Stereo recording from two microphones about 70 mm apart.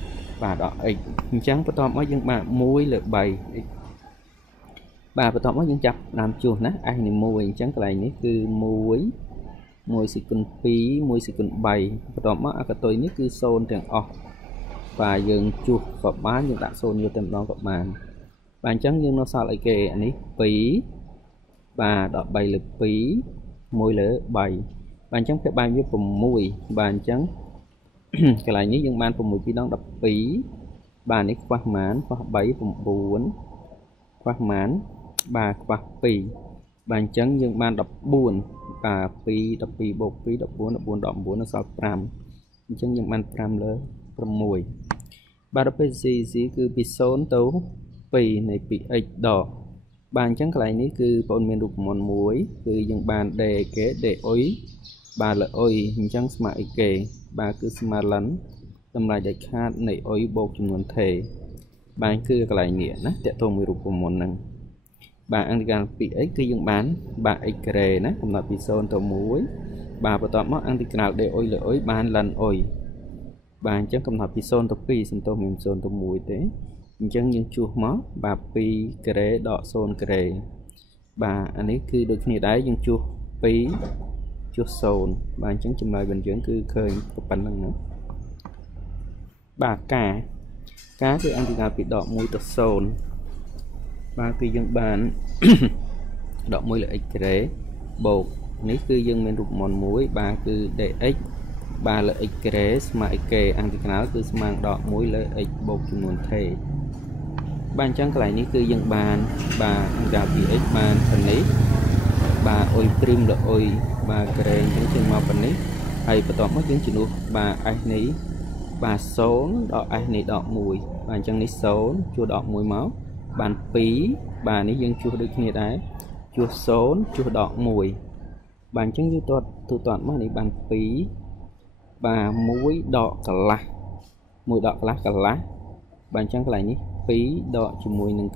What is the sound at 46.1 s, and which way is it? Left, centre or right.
Speech, left.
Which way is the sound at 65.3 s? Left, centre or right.
Left.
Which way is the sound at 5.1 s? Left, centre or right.
Left.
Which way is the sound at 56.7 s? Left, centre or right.
Left.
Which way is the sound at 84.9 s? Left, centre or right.
Left.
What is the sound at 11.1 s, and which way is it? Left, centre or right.
Speech, left.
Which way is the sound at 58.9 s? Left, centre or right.
Left.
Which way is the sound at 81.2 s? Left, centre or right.
Left.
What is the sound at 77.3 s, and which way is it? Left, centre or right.
Speech, left.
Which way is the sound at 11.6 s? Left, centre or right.
Left.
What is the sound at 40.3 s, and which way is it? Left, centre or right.
Speech, left.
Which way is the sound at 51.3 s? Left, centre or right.
Left.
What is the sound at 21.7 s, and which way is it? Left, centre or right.
Speech, left.